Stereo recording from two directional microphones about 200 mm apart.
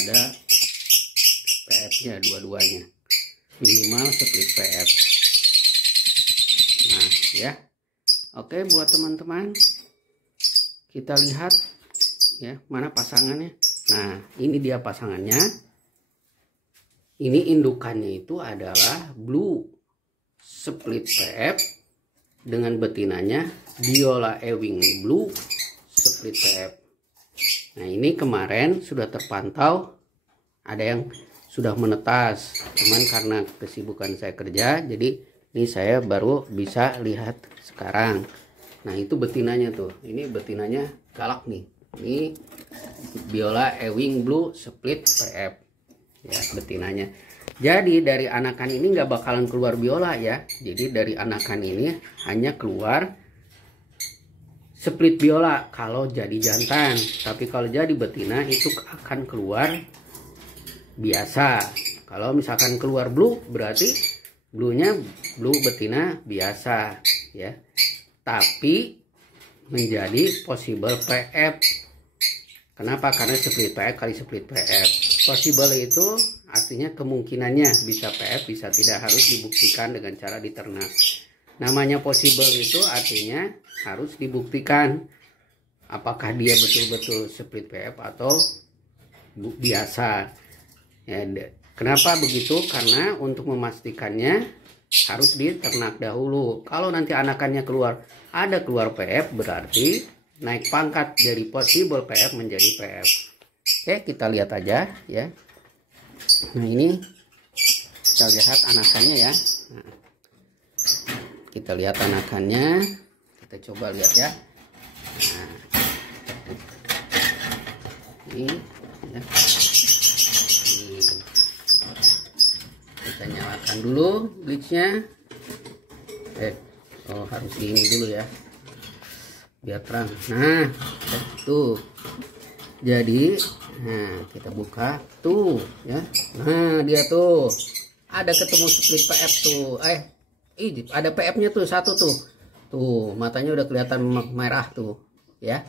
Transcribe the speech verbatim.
ada P F-nya dua-duanya, minimal split P F. Nah ya, oke buat teman-teman, kita lihat ya mana pasangannya. Nah ini dia pasangannya. Ini indukannya itu adalah blue split P F dengan betinanya Biola Ewing blue split P F. Nah ini kemarin sudah terpantau ada yang sudah menetas, cuman karena kesibukan saya kerja jadi ini saya baru bisa lihat sekarang. Nah itu betinanya tuh, ini betinanya galak nih, ini Biola Ewing blue split P F ya betinanya. Jadi dari anakan ini nggak bakalan keluar biola ya, jadi dari anakan ini hanya keluar split biola kalau jadi jantan, tapi kalau jadi betina itu akan keluar biasa. Kalau misalkan keluar blue berarti bluenya blue betina biasa ya, tapi menjadi possible P F. Kenapa? Karena split P F kali split P F. Possible itu artinya kemungkinannya bisa P F bisa tidak, harus dibuktikan dengan cara diternak. Namanya possible itu artinya harus dibuktikan apakah dia betul-betul split P F atau biasa ya. Kenapa begitu? Karena untuk memastikannya harus diternak dahulu. Kalau nanti anakannya keluar ada keluar P F berarti naik pangkat dari possible P F menjadi P F. Oke kita lihat aja ya. Nah ini kita lihat anakannya ya. Nah, kita lihat anakannya, kita coba lihat ya. Nah, ini ya. Ini. Kita nyalakan dulu bleachnya. Eh, oh harus ini dulu ya, biar terang. Nah tuh, jadi nah kita buka tuh ya. Nah dia tuh ada ketemu split P F tuh, eh ih ada P F-nya tuh satu tuh, tuh matanya udah kelihatan merah tuh ya.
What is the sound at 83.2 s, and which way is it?
Speech, 15° left (ahead or behind).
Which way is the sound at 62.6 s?
15° left (ahead or behind).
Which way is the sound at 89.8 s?
15° left (ahead or behind).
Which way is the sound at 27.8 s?
Centre (ahead or behind).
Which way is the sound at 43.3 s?
5° right (ahead or behind).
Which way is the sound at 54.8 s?
10° left (ahead or behind).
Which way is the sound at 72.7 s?
15° left (ahead or behind).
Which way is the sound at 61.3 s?
10° left (ahead or behind).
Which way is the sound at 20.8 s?
Centre (ahead or behind).